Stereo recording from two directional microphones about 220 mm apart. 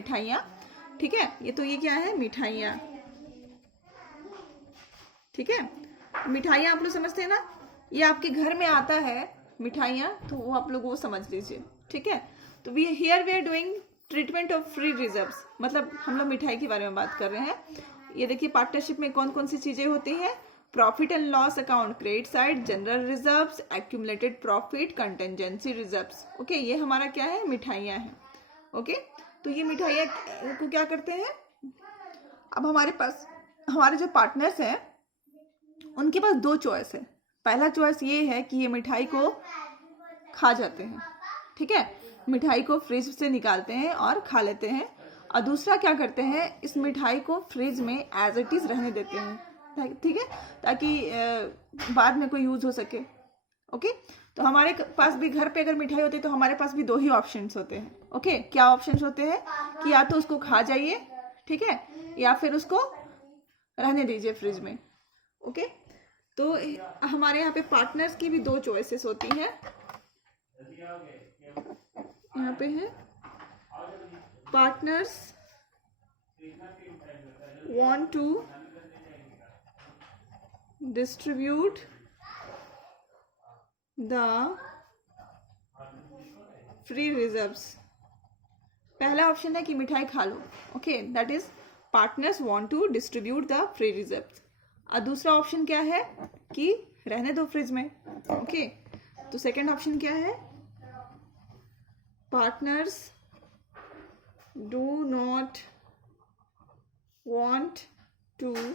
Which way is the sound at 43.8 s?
25° left (ahead or behind).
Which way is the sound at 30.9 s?
30° left (ahead or behind).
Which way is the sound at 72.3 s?
50° left (ahead or behind).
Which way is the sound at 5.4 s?
50° left (ahead or behind).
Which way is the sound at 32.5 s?
15° left (ahead or behind).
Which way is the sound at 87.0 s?
40° left (ahead or behind).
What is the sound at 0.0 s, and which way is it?
A woman's voice, 25° left (ahead or behind).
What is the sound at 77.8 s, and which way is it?
A woman's voice, 50° left (ahead or behind).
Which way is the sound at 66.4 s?
40° left (ahead or behind).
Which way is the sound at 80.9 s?
50° left (ahead or behind).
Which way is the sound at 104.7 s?
55° left (ahead or behind).